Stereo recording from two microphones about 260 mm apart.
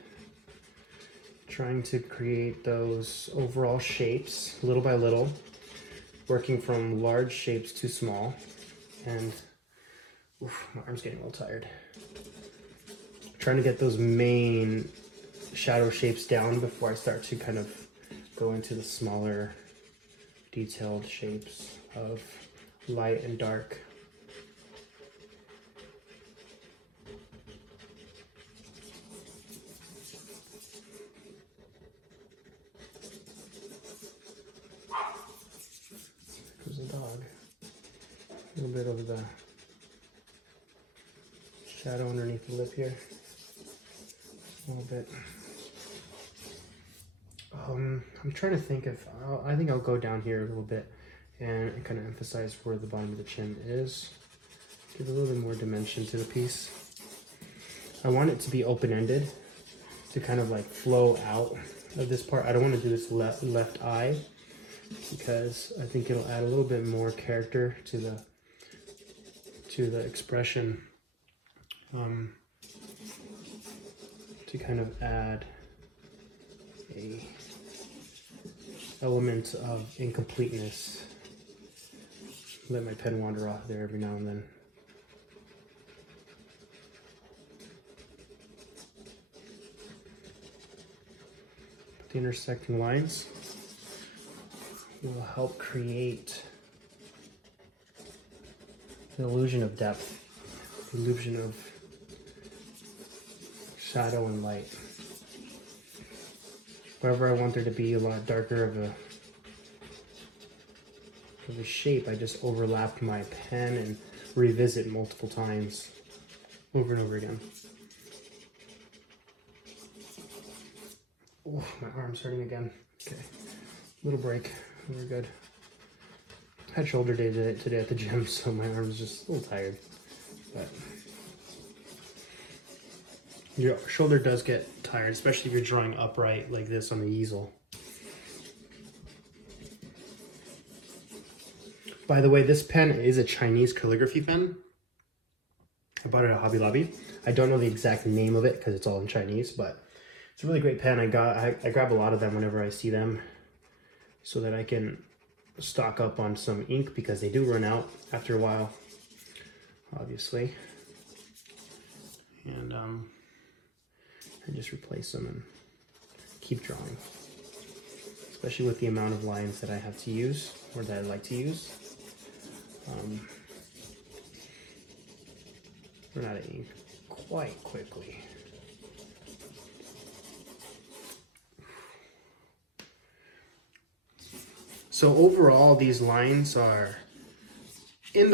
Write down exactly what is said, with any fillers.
Trying to create those overall shapes little by little, working from large shapes to small. And oof, my arm's getting a little tired. Trying to get those main shadow shapes down before I start to kind of go into the smaller detailed shapes of light and dark. There's a dog. A little bit of the shadow underneath the lip here. A little bit. Um, I'm trying to think if I'll, I think I'll go down here a little bit and kind of emphasize where the bottom of the chin is. Give a little bit more dimension to the piece. I want it to be open-ended to kind of like flow out of this part. I don't want to do this left left eye because I think it'll add a little bit more character to the to the expression. Um, to kind of add a element of incompleteness. Let my pen wander off there every now and then. The intersecting lines will help create the illusion of depth, the illusion of shadow and light. Wherever I want there to be a lot darker of a, of a shape, I just overlapped my pen and revisit multiple times, over and over again. Oh, my arm's hurting again. Okay, little break, we're good. I had shoulder day today at the gym, so my arm's just a little tired. But your shoulder does get tired, especially if you're drawing upright like this on the easel. By the way, this pen is a Chinese calligraphy pen. I bought it at Hobby Lobby. I don't know the exact name of it because it's all in Chinese, but it's a really great pen. I got I, I grab a lot of them whenever I see them so that I can stock up on some ink because they do run out after a while, obviously. And um I just replace them and keep drawing, especially with the amount of lines that I have to use or that I like to use. Um, run out of ink quite quickly. So overall, these lines are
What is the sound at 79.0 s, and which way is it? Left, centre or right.
Speech, right.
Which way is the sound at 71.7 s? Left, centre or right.
Right.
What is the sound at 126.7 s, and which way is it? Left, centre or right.
Speech, right.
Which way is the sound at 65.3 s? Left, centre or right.
Right.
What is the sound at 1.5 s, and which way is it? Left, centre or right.
Speech, right.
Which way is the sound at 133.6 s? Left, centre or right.
Right.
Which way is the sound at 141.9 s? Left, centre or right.
Right.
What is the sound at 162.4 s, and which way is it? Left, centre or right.
Speech, right.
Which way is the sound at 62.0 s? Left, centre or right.
Right.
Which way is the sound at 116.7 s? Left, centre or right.
Right.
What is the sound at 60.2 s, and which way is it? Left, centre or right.
Speech, right.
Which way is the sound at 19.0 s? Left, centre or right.
Right.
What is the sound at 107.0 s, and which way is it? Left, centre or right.
Speech, right.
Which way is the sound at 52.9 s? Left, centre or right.
Right.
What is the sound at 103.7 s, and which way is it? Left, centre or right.
Speech, right.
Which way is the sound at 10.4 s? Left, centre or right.
Right.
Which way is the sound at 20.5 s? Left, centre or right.
Right.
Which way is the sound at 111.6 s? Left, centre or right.
Right.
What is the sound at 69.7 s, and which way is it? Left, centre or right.
Speech, right.